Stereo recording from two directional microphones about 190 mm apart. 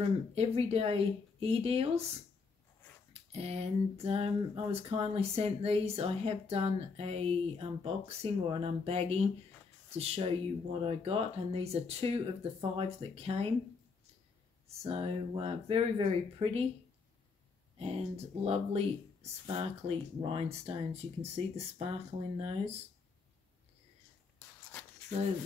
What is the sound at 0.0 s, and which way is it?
Speech, 30° right (ahead or behind).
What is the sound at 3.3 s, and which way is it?
Speech, 35° right (ahead or behind).